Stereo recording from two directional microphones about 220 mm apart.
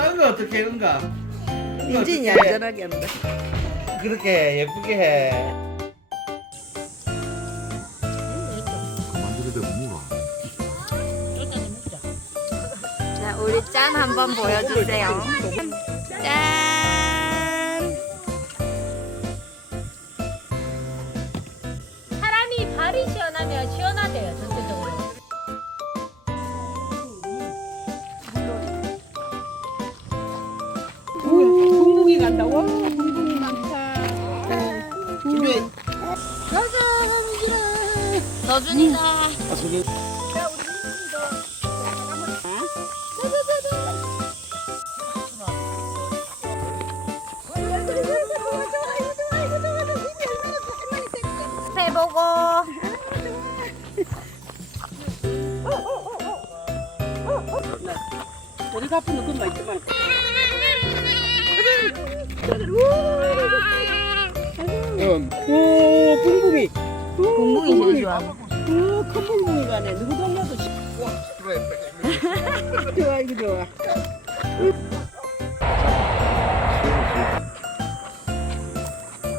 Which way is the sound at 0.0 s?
45° right (ahead or behind).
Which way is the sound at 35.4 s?
45° right (ahead or behind).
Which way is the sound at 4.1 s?
40° right (ahead or behind).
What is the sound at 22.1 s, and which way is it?
Music, centre (ahead or behind).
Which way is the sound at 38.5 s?
15° left (ahead or behind).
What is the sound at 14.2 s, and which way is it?
Speech, 10° left (ahead or behind).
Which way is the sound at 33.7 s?
15° left (ahead or behind).